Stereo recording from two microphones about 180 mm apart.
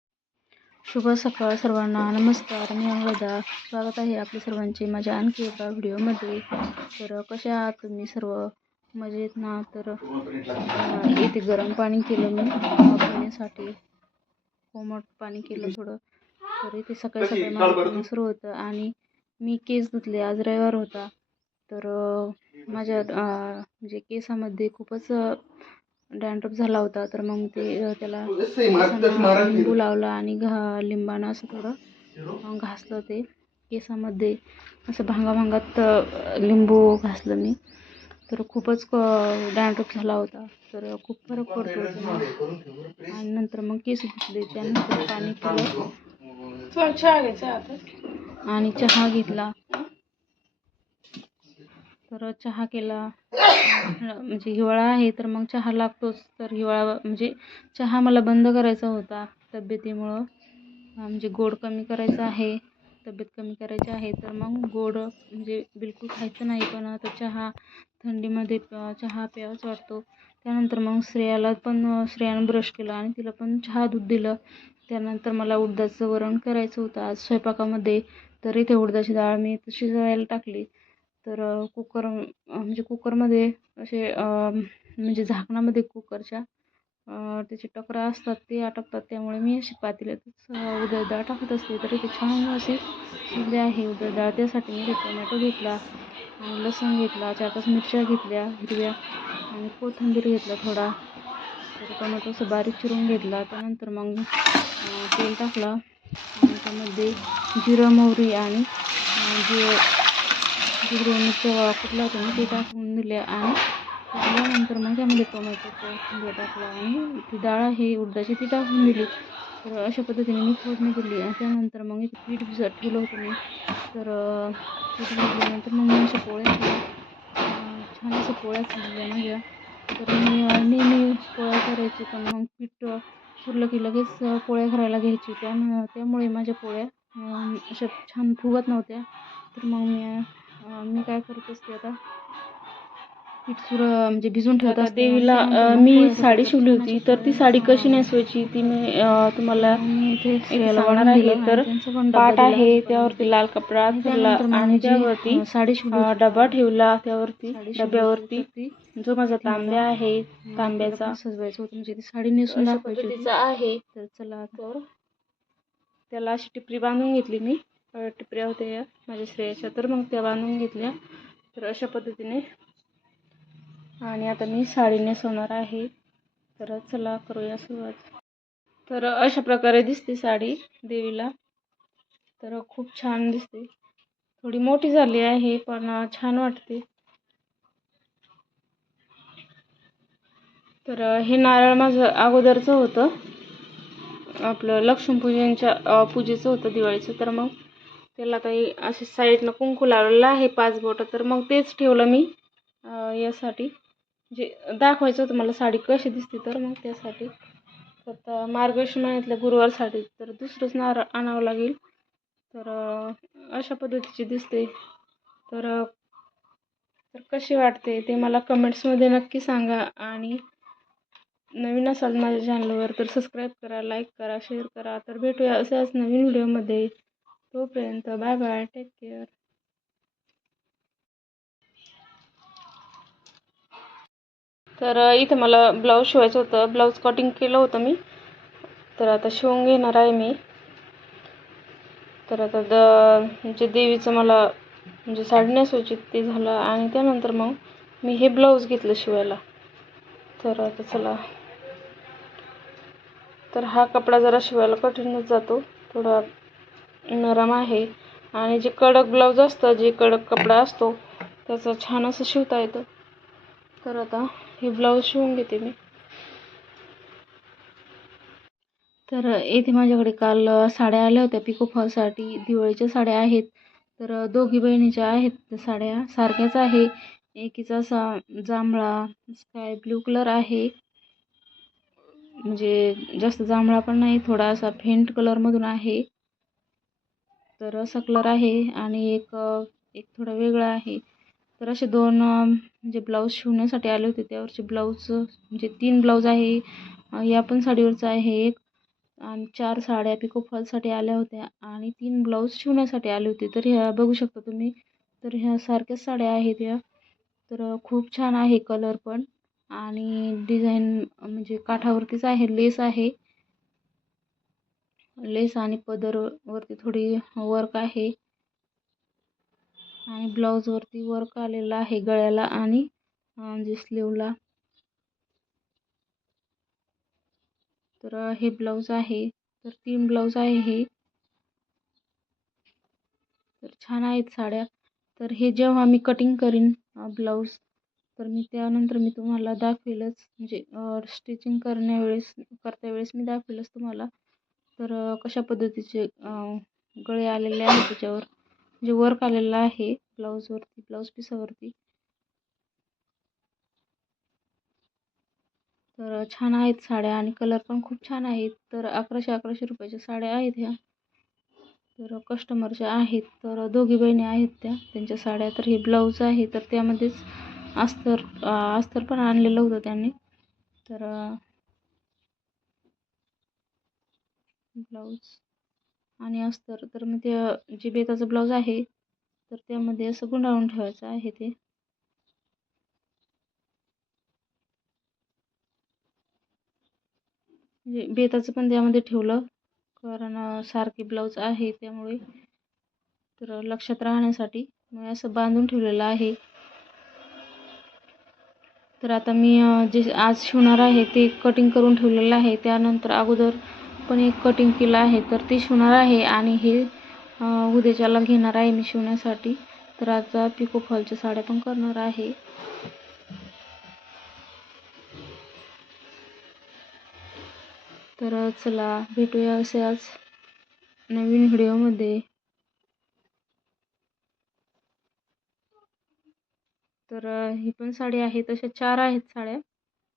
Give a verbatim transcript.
शुभ सकाळ सर्वांना. नमस्कार, मी अमृता. स्वागत आहे आपले सर्वांचे माझ्या आणखी एका व्हिडिओमध्ये. तर कशा आहात तुम्ही सर्व? मजेत ना? तर इथे गरम पाणी केलं मी पिण्यासाठी, कोमट पाणी केलं थोडं. तर इथे सकाळी सकाळी माझं सुरू होतं आणि मी केस धुतले. आज रविवार होता, तर माझ्या म्हणजे केसामध्ये खूपच डॅन्ड्रफ झाला होता. तर मग ते त्याला लिंबू लावला आणि घा लिंबानं असं थोडं घासलं. ते केसामध्ये असं भांगा भांगात लिंबू घासलं मी. तर खूपच डॅन्ड्रफ झाला होता, तर खूप फरक पडतो. आणि नंतर मग केस धुतले, त्यानंतर पाणी पिलं आणि चहा घेतला. तर चहा केला, म्हणजे हिवाळा आहे तर मग चहा लागतोच. तर हिवाळा म्हणजे चहा मला बंद करायचा होता तब्येतीमुळं, म्हणजे गोड कमी करायचं आहे, तब्येत कमी करायची आहे. तर मग गोड म्हणजे बिलकुल खायचं नाही, पण आता चहा थंडीमध्ये चहा प्यावाच वाटतो. त्यानंतर मग श्रेयाला पण श्रेयानं ब्रश केला आणि तिला पण चहा दूध दिलं. त्यानंतर मला उडदाचं वरण करायचं होतं आज स्वयंपाकामध्ये. तर इथे उडदाची डाळ मी शिजवायला टाकली. तर कुकर म्हणजे कुकरमध्ये असे म्हणजे झाकणामध्ये कुकरच्या त्याचे टकरा असतात ते अटकतात, त्यामुळे मी अशी पातेल्यातच उडदाची डाळ टाकत असते. तर इथे छान असे शिजले आहे उडदाची डाळ. त्यासाठी मी टोमॅटो घेतला आणि लसूण घेतला, चार पाच मिरच्या घेतल्या हिरव्या आणि कोथिंबीर घेतला थोडा. तर टोमॅटो असं बारीक चिरून घेतला. त्यानंतर मग तेल टाकला आणि त्यामध्ये जिरं मोहरी आणि जे जिरं मिरच्या कुठला होता मी ते टाकून दिल्या. आणि त्यानंतर मग त्यामध्ये टोमॅटो कोथिंबीर टाकला आणि ती डाळ आहे उडदाची ती टाकून दिली. तर अशा पद्धतीने मी फोडणी दिली. आणि त्यानंतर मग इथे पीठ भिजत ठेवलं होतं मी. तर पीठ भिजल्यानंतर मग मी अशा पोळ्या छान असं पोळ्या खाल्ल्या माझ्या. तर मी नेहमी पोळ्या करायची, पण मग पीठ सुरलं की लगेच पोळ्या करायला घ्यायची. त्या त्यामुळे माझ्या पोळ्या अशा छान फुगत नव्हत्या. तर मग मी मी काय करत असते आता, पीठ सुर म्हणजे भिजून ठेवत असते. देवीला मी साडी शिवली होती, तर ती साडी कशी नेसवायची ती मी तुम्हाला इथे सांगणार आहे. तर पाट आहे त्यावरती लाल कपडा ठेवला आणि त्यावरती साडी शिवली डबा ठेवला. त्यावरती डब्यावरती जो माझा तांब्या आहे तांब्याचा सजवायचं होतं, म्हणजे ती साडी नेसून दाखवायची आहे. तर चला, तर त्याला अशी टिपरी बांधून घेतली मी. टिपऱ्या होत्या माझ्या श्रेयाच्या, तर मग त्या बांधून घेतल्या. तर अशा पद्धतीने आणि आता मी साडी नेसवणार आहे. तर चला करूया सुरुवात. तर अशा प्रकारे दिसते साडी देवीला. तर खूप छान दिसते, थोडी मोठी झाली आहे पण छान वाटते. तर हे नारळ माझं अगोदरचं होतं, आपलं लक्ष्मीपूजनच्या पूजेचं होतं दिवाळीचं. तर मग त्याला काही असे साईडनं कुंकू लावलेलं आहे पाच बोटं. तर मग तेच ठेवलं मी यासाठी, जे दाखवायचं होतं मला साडी कशी दिसते. तर मग त्यासाठी आता मार्गशीर्ष महिन्यातल्या गुरुवारसाठी तर दुसरंच नारळ आणावं लागेल. तर अशा पद्धतीची दिसते. तर तर कशी वाटते ते मला कमेंट्समध्ये नक्की सांगा. आणि नवीन असाल माझ्या चॅनलवर तर सबस्क्राईब करा, लाईक करा, शेअर करा. तर भेटूया अशाच नवीन व्हिडिओमध्ये. तोपर्यंत बाय बाय, टेक केअर. तर इथं मला ब्लाऊज शिवायचं होतं, ब्लाऊज कटिंग केलं होतं मी, तर आता शिवून घेणार आहे मी. तर आता द म्हणजे देवीचं मला म्हणजे साडी नेसवायची ते झालं आणि त्यानंतर मग मी हे ब्लाऊज घेतलं शिवायला. तर आता चला, तर हा कपडा जरा शिवायला कठीणच जातो, थोडा नरम आहे आणि जे कडक ब्लाऊज असतं, जे कडक कपडा असतो त्याचं छान असं शिवता येतं. तर आता हे ब्लाऊज शिवून घेते मी. तर येथे माझ्याकडे काल साड्या आल्या होत्या पिको फॉलसाठी, दिवाळीच्या साड्या आहेत. तर दोघी बहिणीच्या आहेत साड्या, सारख्याच आहे. एकीचा असा जांभळा स्काय ब्ल्यू कलर आहे, म्हणजे जास्त जांभळा पण नाही, थोडा असा फेंट कलरमधून आहे. तर असा कलर आहे आणि एक एक थोडा वेगळा आहे. तर असे दोन म्हणजे ब्लाऊज शिवण्यासाठी आले होते. त्यावरचे ब्लाऊज म्हणजे तीन ब्लाऊज आहे, या पण साडीवरचा आहे एक, आणि चार साड्या पिको फॉलसाठी आल्या होत्या आणि तीन ब्लाऊज शिवण्यासाठी आले होते. तर ह्या बघू शकता तुम्ही, तर ह्या सारख्याच साड्या आहेत या. तर खूप छान आहे कलर पण, आणि डिझाईन म्हणजे काठावरतीच आहे, लेस आहे, लेस आणि पदरवरती थोडी वर्क आहे आणि ब्लाऊजवरती वर्क आलेला आहे गळ्याला आणि म्हणजे स्लीवला. तर हे ब्लाऊज आहे, तर तीन ब्लाऊज आहे हे. तर छान आहेत साड्या. तर हे जेव्हा मी कटिंग करीन ब्लाऊज, तर मी त्यानंतर मी तुम्हाला दाखवेलच, म्हणजे स्टिचिंग करण्यावेळेस करता वेळेस मी दाखवेलच तुम्हाला. तर कशा पद्धतीचे गळे आलेले आहेत त्याच्यावर, म्हणजे वर्क आलेलं आहे ब्लाऊजवरती, ब्लाऊज पिसावरती. तर छान आहेत साड्या आणि कलर पण खूप छान आहेत. तर अकराशे अकराशे रुपयाच्या साड्या आहेत ह्या. तर कस्टमरच्या आहेत, तर दोघी बहिणी आहेत त्या, त्यांच्या साड्या. तर हे ब्लाऊज आहे, तर त्यामध्येच अस्तर अस्तर पण आणलेलं होतं त्यांनी. तर ब्लाऊज आणि अस्तर, तर मग ते जे बेताचं ब्लाऊज आहे तर त्यामध्ये असं गुंडाळून ठेवायचं आहे ते. म्हणजे बेताचं पण त्यामध्ये ठेवलं, कारण सारखे ब्लाऊज आहे त्यामुळे, तर लक्षात राहण्यासाठी मी असं बांधून ठेवलेलं आहे. तर आता मी जे आज शिवणार आहे ते कटिंग करून ठेवलेलं आहे. त्यानंतर अगोदर पण एक कटिंग केलं आहे, तर ते शिवणार आहे आणि हे उद्याच्याला घेणार आहे मी शिवण्यासाठी. तर आता पिको फॉलच्या साड्या पण करणार आहे. तर चला भेटूया अशाच नवीन व्हिडिओमध्ये. तर ही पण साडी आहे, तशा चार आहेत साड्या.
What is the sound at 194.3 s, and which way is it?
Speech, centre (ahead or behind).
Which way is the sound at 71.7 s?
5° left (ahead or behind).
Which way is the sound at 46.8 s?
25° right (ahead or behind).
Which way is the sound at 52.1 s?
5° left (ahead or behind).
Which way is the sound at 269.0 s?
5° left (ahead or behind).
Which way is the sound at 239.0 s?
5° left (ahead or behind).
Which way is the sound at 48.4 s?
5° left (ahead or behind).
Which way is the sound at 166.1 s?
5° left (ahead or behind).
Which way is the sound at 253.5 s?
5° left (ahead or behind).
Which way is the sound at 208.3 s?
5° left (ahead or behind).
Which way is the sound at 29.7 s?
Centre (ahead or behind).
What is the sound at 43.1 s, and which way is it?
A woman's voice, centre (ahead or behind).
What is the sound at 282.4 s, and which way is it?
A woman's voice, centre (ahead or behind).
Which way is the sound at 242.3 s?
5° left (ahead or behind).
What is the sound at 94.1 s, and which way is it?
Speech, 5° left (ahead or behind).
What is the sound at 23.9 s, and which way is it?
A woman's voice, centre (ahead or behind).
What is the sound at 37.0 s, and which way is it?
A woman's voice, centre (ahead or behind).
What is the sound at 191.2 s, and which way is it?
Speech, 5° left (ahead or behind).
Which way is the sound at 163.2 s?
15° left (ahead or behind).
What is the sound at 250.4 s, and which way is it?
Speech, 5° left (ahead or behind).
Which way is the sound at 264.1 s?
5° right (ahead or behind).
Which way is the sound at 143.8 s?
Centre (ahead or behind).